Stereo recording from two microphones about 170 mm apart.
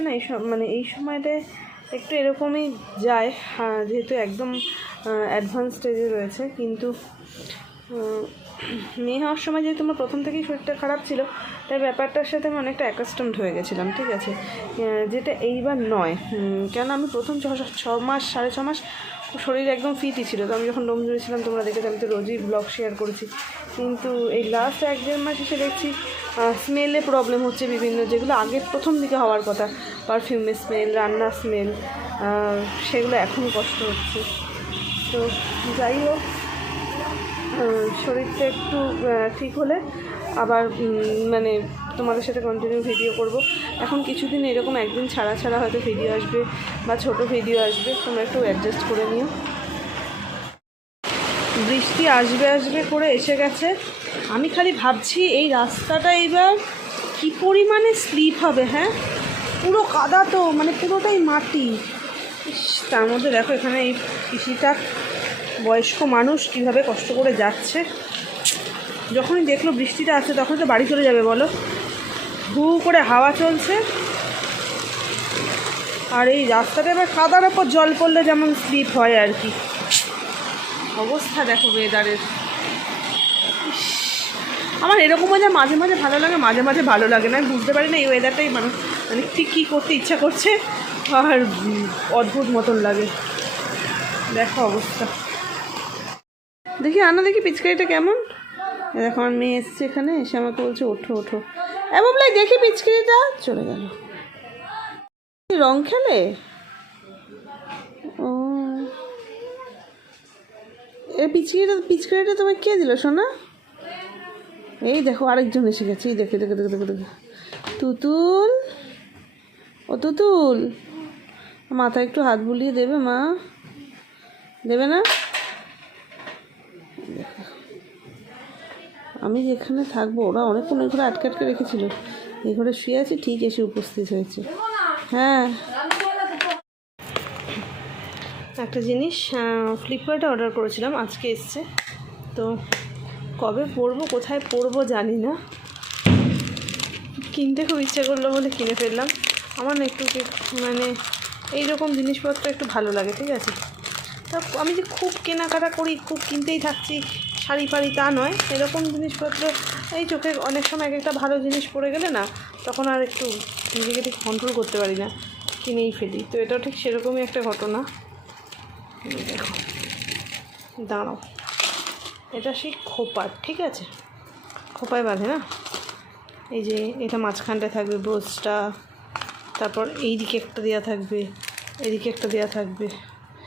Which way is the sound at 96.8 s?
5° right (ahead or behind).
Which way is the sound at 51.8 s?
15° left (ahead or behind).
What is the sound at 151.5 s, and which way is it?
A woman's voice, centre (ahead or behind).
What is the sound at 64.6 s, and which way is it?
Speech, 15° left (ahead or behind).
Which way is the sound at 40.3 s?
5° left (ahead or behind).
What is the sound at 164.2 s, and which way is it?
Speech, 5° right (ahead or behind).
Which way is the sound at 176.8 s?
5° left (ahead or behind).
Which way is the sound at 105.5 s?
30° right (ahead or behind).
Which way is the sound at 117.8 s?
30° right (ahead or behind).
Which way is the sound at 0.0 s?
15° left (ahead or behind).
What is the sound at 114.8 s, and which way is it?
A woman's voice, 30° right (ahead or behind).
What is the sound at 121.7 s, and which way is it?
A woman's voice, 30° right (ahead or behind).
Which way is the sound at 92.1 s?
Centre (ahead or behind).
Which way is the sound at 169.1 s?
75° left (ahead or behind).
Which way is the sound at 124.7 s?
30° right (ahead or behind).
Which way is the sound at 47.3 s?
5° left (ahead or behind).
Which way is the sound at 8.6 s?
5° left (ahead or behind).